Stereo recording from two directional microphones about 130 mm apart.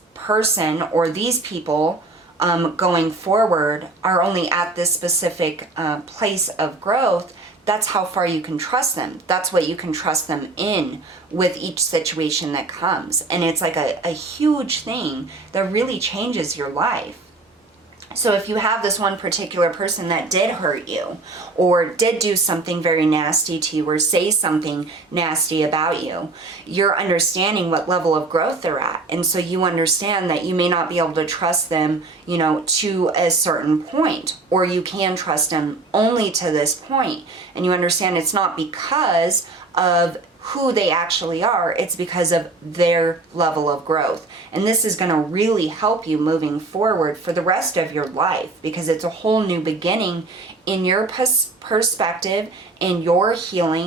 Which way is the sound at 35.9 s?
30° right (ahead or behind).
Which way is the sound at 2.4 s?
25° right (ahead or behind).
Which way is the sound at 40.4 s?
30° right (ahead or behind).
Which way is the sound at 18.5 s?
25° right (ahead or behind).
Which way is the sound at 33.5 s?
35° right (ahead or behind).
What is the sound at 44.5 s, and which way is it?
Speech, 25° right (ahead or behind).